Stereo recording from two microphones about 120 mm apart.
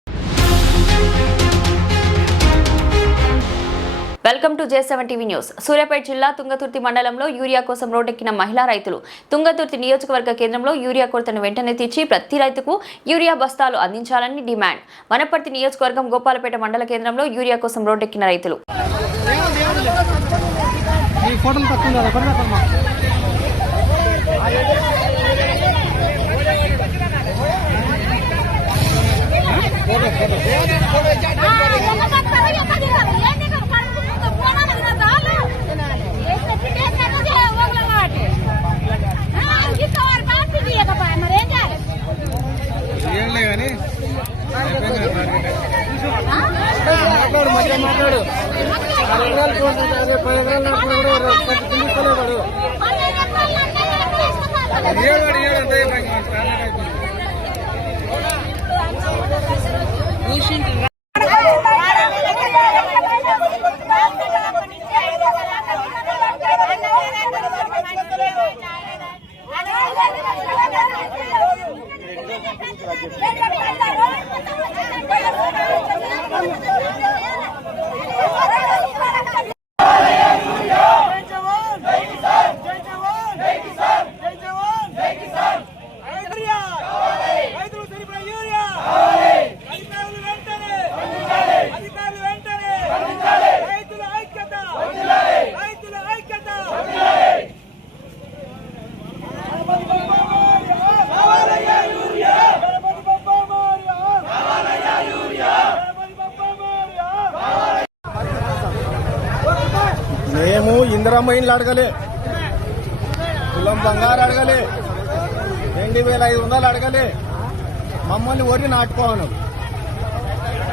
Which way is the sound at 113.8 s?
35° left (ahead or behind).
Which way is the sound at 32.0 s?
45° left (ahead or behind).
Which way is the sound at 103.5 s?
40° right (ahead or behind).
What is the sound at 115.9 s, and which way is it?
Speech, 35° left (ahead or behind).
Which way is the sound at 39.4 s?
45° left (ahead or behind).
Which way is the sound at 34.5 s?
45° left (ahead or behind).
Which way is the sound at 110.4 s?
35° left (ahead or behind).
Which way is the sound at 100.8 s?
90° right.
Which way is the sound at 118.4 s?
35° left (ahead or behind).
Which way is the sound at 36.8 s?
40° left (ahead or behind).